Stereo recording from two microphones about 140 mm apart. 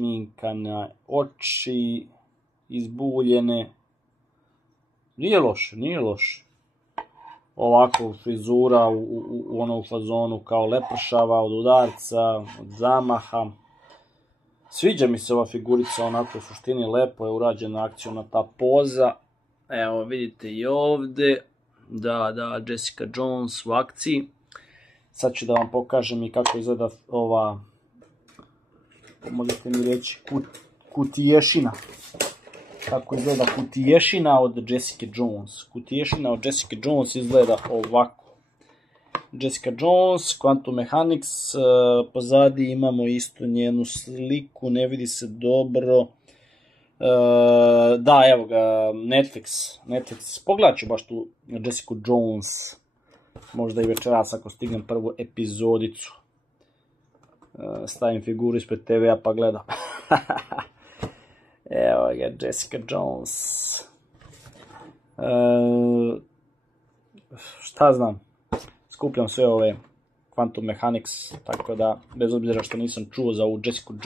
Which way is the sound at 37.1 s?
5° right (ahead or behind).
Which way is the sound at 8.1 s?
15° right (ahead or behind).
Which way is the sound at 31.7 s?
90° right.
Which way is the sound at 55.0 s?
10° right (ahead or behind).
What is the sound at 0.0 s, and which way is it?
Speech, 15° right (ahead or behind).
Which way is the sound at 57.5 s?
5° right (ahead or behind).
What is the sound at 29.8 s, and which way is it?
Speech, 20° right (ahead or behind).